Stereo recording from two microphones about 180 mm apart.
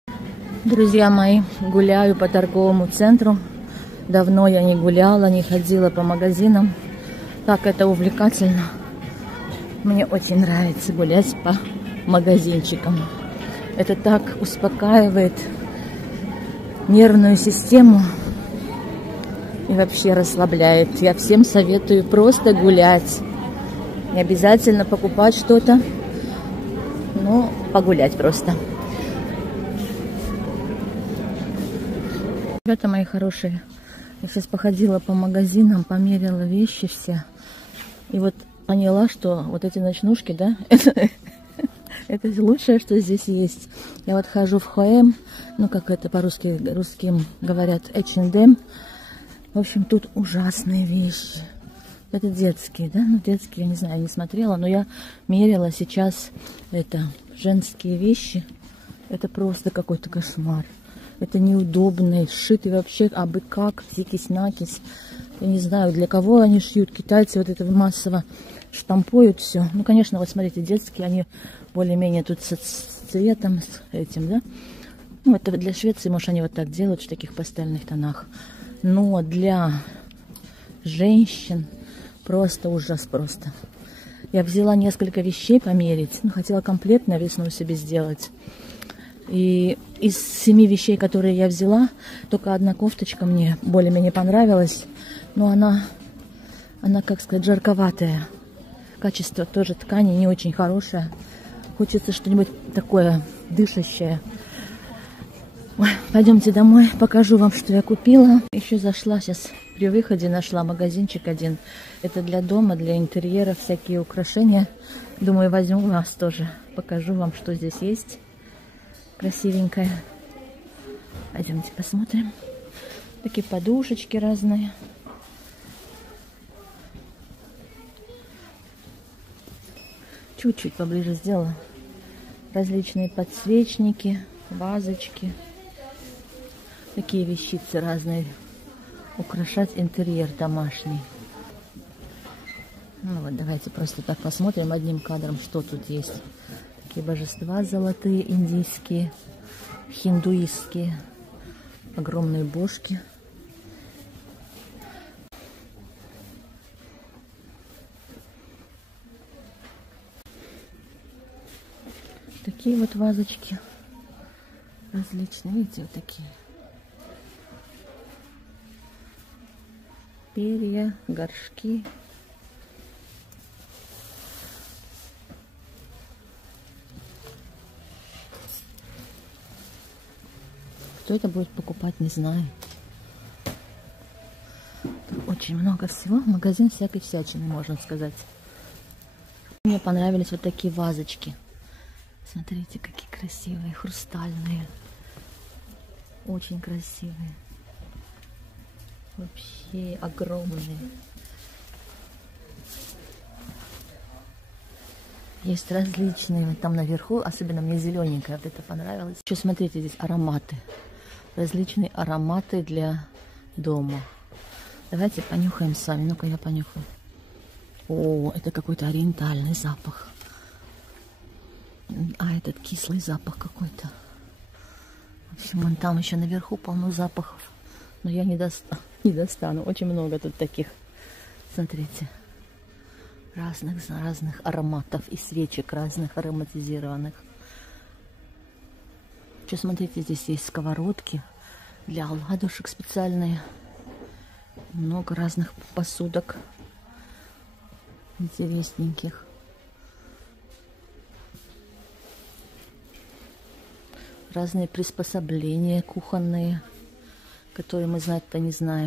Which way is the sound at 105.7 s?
5° right (ahead or behind).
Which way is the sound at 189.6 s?
Centre (ahead or behind).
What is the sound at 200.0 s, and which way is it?
Speech, 5° left (ahead or behind).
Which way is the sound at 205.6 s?
5° left (ahead or behind).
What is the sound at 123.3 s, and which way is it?
Speech, 5° left (ahead or behind).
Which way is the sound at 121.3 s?
10° left (ahead or behind).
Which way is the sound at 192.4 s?
Centre (ahead or behind).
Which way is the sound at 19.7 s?
15° left (ahead or behind).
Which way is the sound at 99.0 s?
Centre (ahead or behind).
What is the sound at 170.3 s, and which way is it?
Speech, 10° left (ahead or behind).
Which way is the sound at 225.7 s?
Centre (ahead or behind).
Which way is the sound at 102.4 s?
10° right (ahead or behind).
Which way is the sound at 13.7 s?
5° left (ahead or behind).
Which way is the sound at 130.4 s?
5° left (ahead or behind).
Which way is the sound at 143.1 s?
15° left (ahead or behind).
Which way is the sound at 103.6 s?
15° right (ahead or behind).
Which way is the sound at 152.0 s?
15° left (ahead or behind).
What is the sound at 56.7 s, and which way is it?
Speech, 30° left (ahead or behind).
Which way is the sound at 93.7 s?
20° left (ahead or behind).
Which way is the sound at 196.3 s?
10° left (ahead or behind).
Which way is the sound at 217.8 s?
20° right (ahead or behind).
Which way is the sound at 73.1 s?
15° left (ahead or behind).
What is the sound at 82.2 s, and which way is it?
Speech, 15° left (ahead or behind).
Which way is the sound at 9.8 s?
15° left (ahead or behind).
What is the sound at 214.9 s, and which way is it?
Speech, 5° right (ahead or behind).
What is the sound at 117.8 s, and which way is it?
Speech, 5° left (ahead or behind).